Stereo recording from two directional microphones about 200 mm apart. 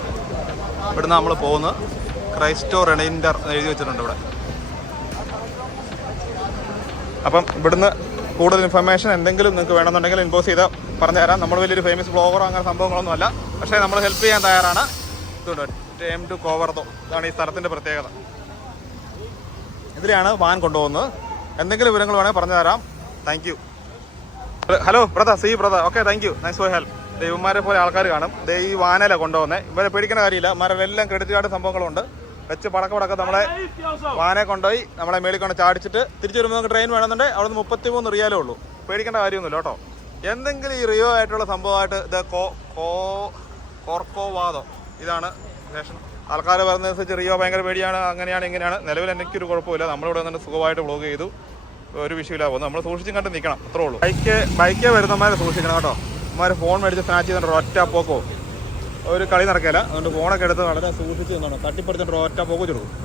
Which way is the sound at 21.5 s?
20° left (ahead or behind).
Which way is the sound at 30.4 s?
30° left (ahead or behind).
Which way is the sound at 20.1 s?
25° left (ahead or behind).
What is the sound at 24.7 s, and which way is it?
Speech, 5° left (ahead or behind).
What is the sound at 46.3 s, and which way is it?
A man's voice, 20° left (ahead or behind).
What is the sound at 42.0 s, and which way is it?
A man's voice, 15° left (ahead or behind).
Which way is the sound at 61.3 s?
30° left (ahead or behind).